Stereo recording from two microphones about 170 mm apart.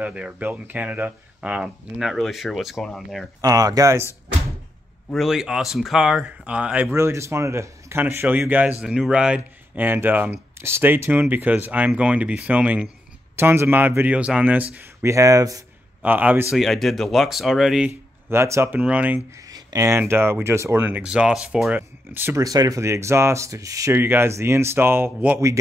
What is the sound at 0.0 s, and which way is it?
Speech, 10° right (ahead or behind).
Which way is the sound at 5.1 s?
Centre (ahead or behind).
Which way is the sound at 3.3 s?
20° right (ahead or behind).